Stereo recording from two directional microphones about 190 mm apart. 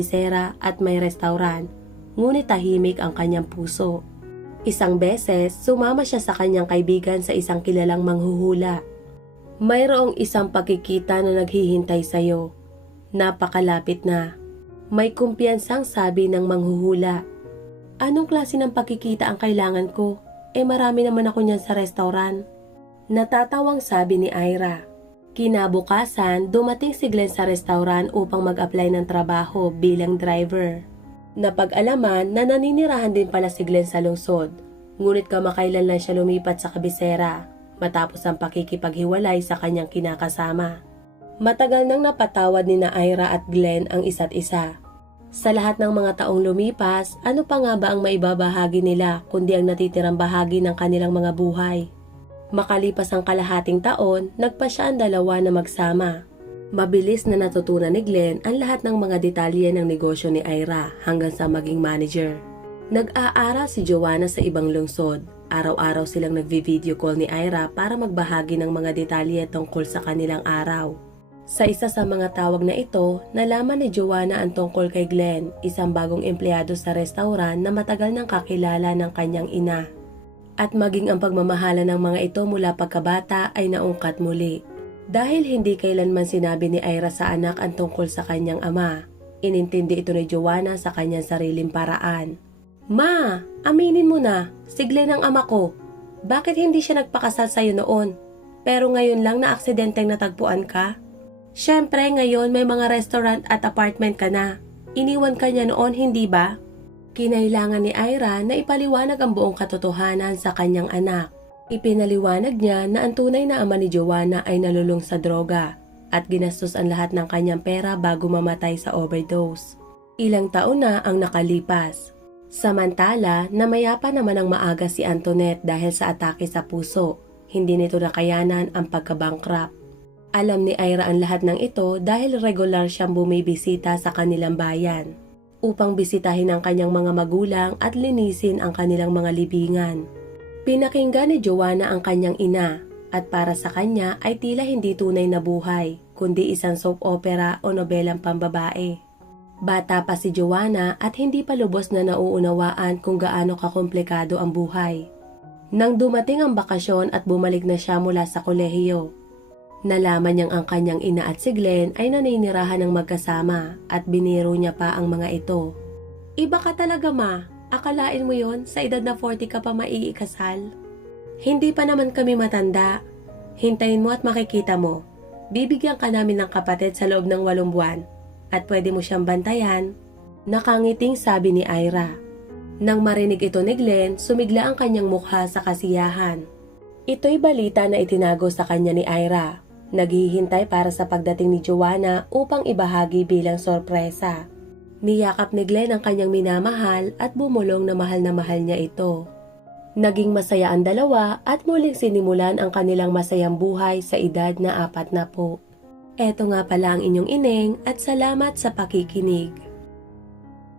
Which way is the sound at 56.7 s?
45° right (ahead or behind).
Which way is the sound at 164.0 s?
45° right (ahead or behind).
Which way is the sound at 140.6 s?
45° right (ahead or behind).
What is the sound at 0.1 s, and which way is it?
A woman's voice, 40° right (ahead or behind).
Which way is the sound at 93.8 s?
40° right (ahead or behind).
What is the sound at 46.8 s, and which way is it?
Speech, 35° right (ahead or behind).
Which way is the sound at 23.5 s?
40° right (ahead or behind).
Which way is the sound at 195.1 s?
45° right (ahead or behind).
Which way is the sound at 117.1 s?
45° right (ahead or behind).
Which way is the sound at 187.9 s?
30° right (ahead or behind).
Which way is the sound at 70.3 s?
45° right (ahead or behind).